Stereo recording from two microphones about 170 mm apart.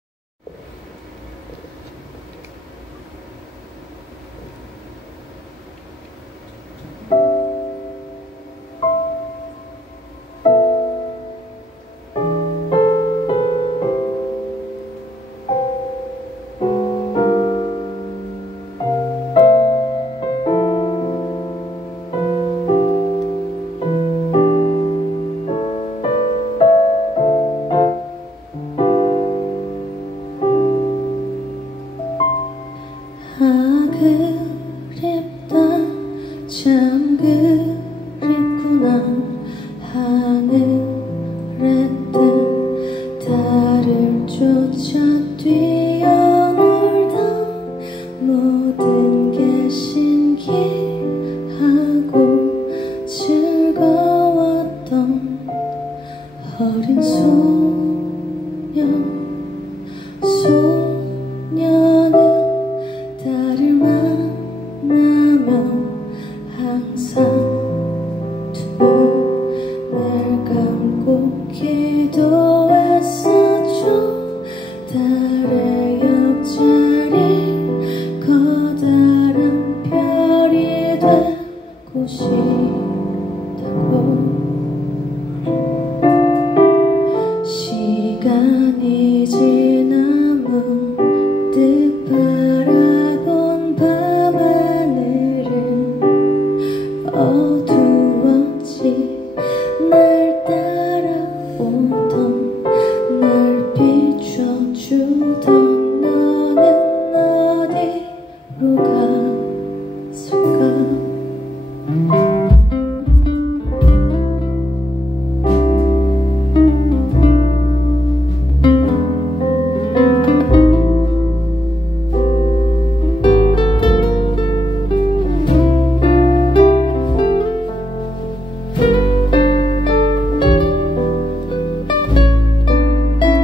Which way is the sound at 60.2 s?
30° left (ahead or behind).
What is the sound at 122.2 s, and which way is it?
Music, 40° left (ahead or behind).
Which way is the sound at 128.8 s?
30° left (ahead or behind).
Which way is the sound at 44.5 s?
30° left (ahead or behind).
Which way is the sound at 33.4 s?
30° left (ahead or behind).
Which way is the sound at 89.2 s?
30° left (ahead or behind).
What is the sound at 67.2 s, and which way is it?
Music, 30° left (ahead or behind).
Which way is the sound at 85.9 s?
30° left (ahead or behind).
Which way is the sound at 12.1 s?
35° left (ahead or behind).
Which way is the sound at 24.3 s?
30° left (ahead or behind).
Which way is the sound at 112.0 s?
30° left (ahead or behind).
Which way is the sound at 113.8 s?
30° left (ahead or behind).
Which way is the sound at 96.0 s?
35° left (ahead or behind).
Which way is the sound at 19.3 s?
30° left (ahead or behind).